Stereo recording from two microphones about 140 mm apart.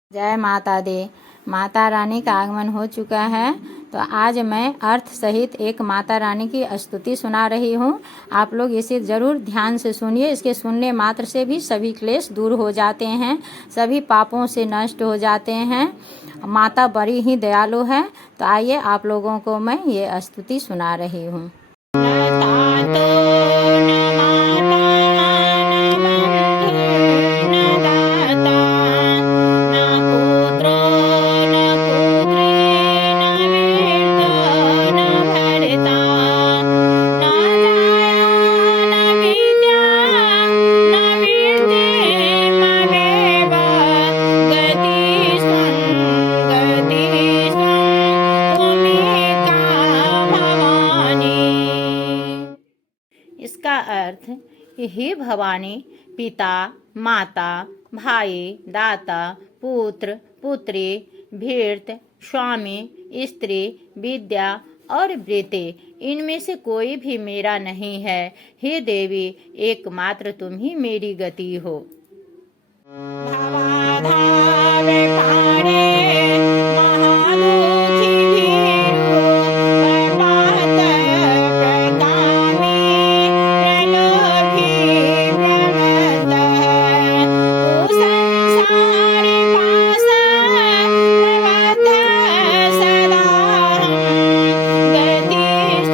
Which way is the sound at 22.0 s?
50° left (ahead or behind).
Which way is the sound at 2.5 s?
10° right (ahead or behind).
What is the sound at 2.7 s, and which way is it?
Speech, centre (ahead or behind).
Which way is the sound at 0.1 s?
Centre (ahead or behind).